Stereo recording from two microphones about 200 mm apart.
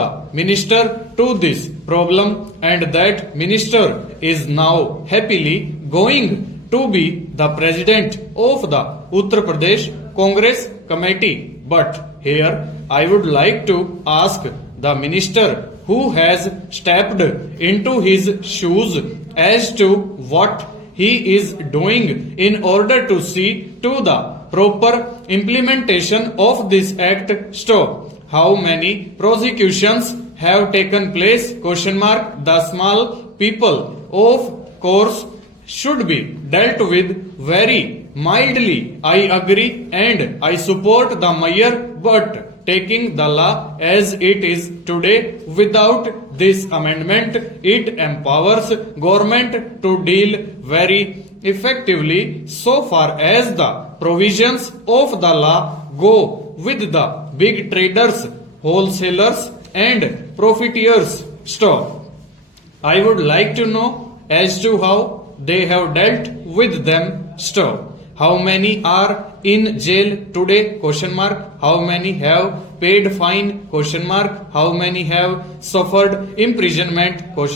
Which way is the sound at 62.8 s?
30° left (ahead or behind).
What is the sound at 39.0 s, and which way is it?
Speech, 30° left (ahead or behind).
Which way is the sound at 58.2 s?
30° left (ahead or behind).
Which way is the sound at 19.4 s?
30° left (ahead or behind).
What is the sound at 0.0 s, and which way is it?
A man's voice, 30° left (ahead or behind).